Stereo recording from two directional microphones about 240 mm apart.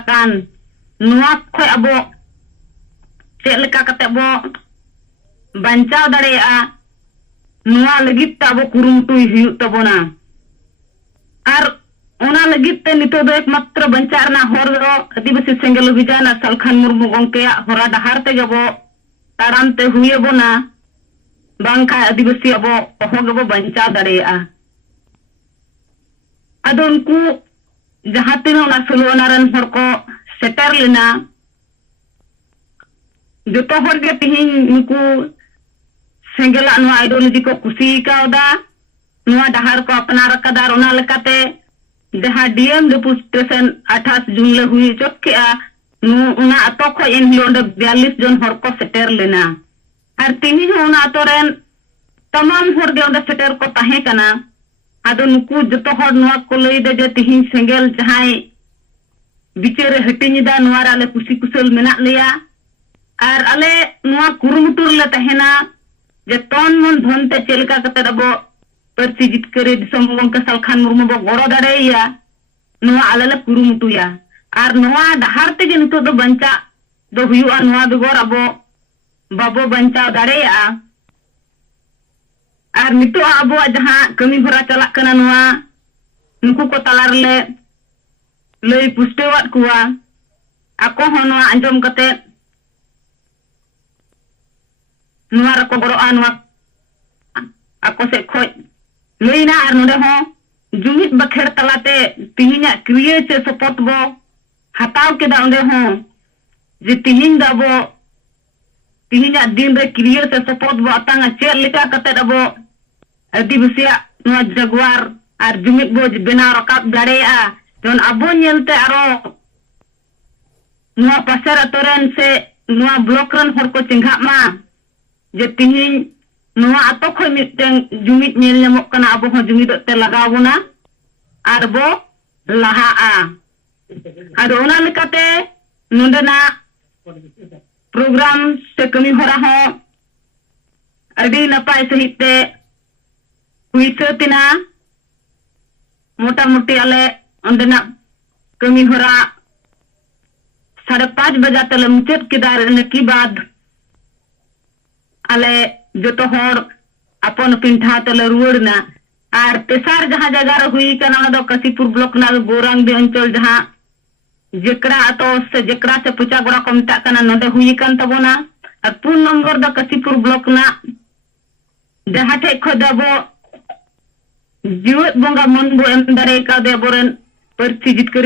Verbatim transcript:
kan nuap khoi abo cek leka kate bo bancao dareya nuwa lagit ta abo kurumtui hiyuk tabona ar ona lagit te nito do ekmatra bancar na hor do Adibasi Sengel Abhijan ar Salkhan Murmu gongkeya hora dahar te gabo taram te huye bona bangka Adibasi abo oho gabo bancao dareya ado unku jahatina ona suluanaran hor ko setar lena joto hor ge tihin nuku sengelak nuwa ideologi ko kusi kauda nuwa dahar ko apnar kadar ona lekate jaha D M demonstration atas Jun le hui chot ke a nu una ato ko en hilonda byalis jon hor ko seter lena ar tihin ona atoren tamam hor ge onda seter ko tahe kana ado nuku joto hor nuwa ko lei de je tihin sengel jahai bicere hatinida nuwa ale kusi kusel menak leya ar ale nuwa kurumutur le tahena je ton mon dhonte chelka kate abo persi jitkare disam gongke Salkhan Murmu bo goro dareya nuwa ale le kurumutuya ar nuwa dahar te nito do banca do huyu'a nuwa begor abo babo bancao dareya ar nito abo jaha kami hora calak kana nuwa nuku ko talar le lei pustewat kuwa ako hono anjom kate nuwa rako goro'a nuwa ako se khoj leina ar node ho jumit bakher talate tihinya kriye che support bo hataw keda onde ho je tihin da bo tihinya din re kriye se support bo atanga cher leka kate da bo Adibasi nuwa jaguar ar jumit bo bena rakap dareya jon abo nyelte aro nuwa pasar atoren se nuwa blokran hor ko chinghak ma je tihin nuwa ato khoi miteng jumit nyel nyamok kana abo ho jumit te lagaw bona ar bo laha a ado ona lekate nondena program se kami hora ho adi napai sahite huisetina मोटा-मोटी ale ondena kami hora साढ़े पाँच बजे तले मुचत किदार ने की बाद ale joto hor apon pintha tele ruwarna ar tesar jaha jaga hui kana do Kasipur blok na borang de oncol jaha jekra ato se jekra se pucha gora ko meta kana node hui kan tabona ar pun nomor do Kasipur blok na jaha te khodabo jiwet bonga mon bo em dare ka de boren persi jitkare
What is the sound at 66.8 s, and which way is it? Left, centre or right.
Speech, left.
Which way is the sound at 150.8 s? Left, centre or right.
Left.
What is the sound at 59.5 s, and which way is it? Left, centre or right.
A man's voice, left.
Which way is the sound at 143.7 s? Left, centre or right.
Left.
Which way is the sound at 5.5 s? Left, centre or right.
Left.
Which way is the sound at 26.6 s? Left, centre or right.
Left.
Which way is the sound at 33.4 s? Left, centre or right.
Left.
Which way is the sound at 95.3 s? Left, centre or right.
Left.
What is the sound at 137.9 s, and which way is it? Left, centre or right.
A man's voice, left.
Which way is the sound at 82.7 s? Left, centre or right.
Left.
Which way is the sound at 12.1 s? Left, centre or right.
Left.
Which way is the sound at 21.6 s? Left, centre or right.
Left.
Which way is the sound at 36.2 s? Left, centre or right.
Left.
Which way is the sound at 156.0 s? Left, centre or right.
Left.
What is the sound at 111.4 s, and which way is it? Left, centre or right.
A man's voice, left.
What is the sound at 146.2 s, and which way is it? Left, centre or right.
A man's voice, left.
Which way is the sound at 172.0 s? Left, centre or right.
Left.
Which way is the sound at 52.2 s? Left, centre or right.
Left.